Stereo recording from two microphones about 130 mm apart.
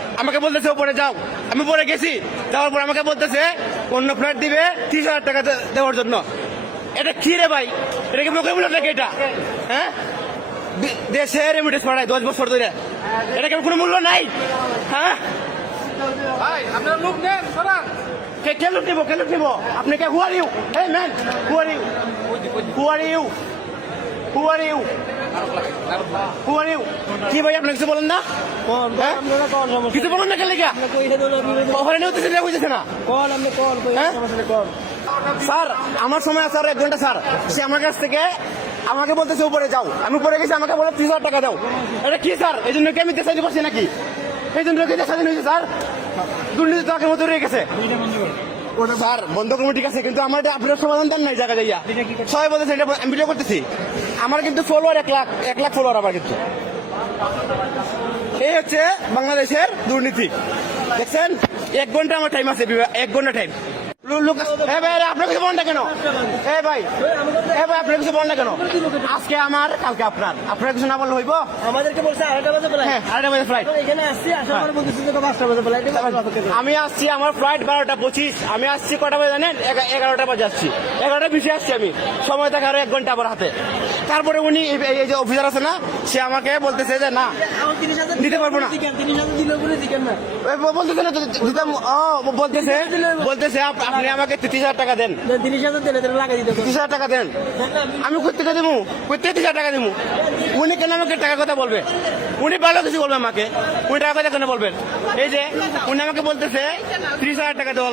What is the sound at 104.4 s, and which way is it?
Speech, 10° left (ahead or behind).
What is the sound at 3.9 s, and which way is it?
A man's voice, 15° left (ahead or behind).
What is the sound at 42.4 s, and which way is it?
A man's voice, 5° left (ahead or behind).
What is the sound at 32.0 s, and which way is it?
A man's voice, centre (ahead or behind).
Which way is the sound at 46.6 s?
Centre (ahead or behind).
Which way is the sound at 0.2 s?
5° left (ahead or behind).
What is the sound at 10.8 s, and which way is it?
A man's voice, centre (ahead or behind).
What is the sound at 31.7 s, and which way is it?
A man's voice, 15° left (ahead or behind).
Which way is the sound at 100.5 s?
30° left (ahead or behind).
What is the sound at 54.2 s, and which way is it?
A man's voice, 15° left (ahead or behind).